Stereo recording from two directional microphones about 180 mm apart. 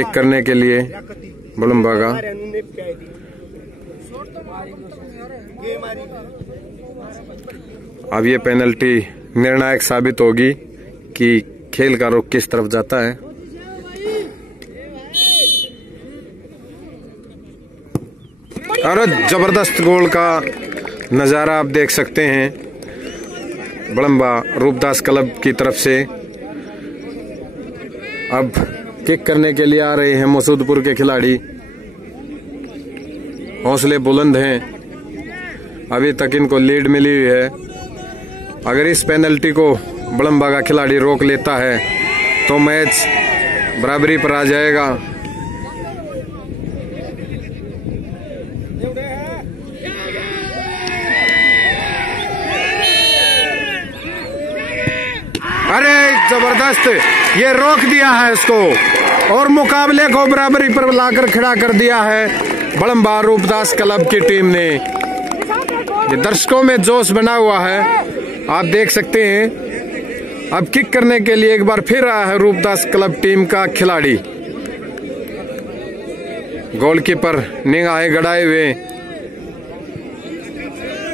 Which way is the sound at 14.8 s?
45° right (ahead or behind).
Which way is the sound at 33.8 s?
10° right (ahead or behind).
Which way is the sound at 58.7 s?
50° right (ahead or behind).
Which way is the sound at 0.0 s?
10° right (ahead or behind).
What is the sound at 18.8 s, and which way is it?
Speech, centre (ahead or behind).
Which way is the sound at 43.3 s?
40° right (ahead or behind).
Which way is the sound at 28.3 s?
10° right (ahead or behind).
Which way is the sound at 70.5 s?
10° right (ahead or behind).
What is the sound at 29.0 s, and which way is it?
Speech, 25° right (ahead or behind).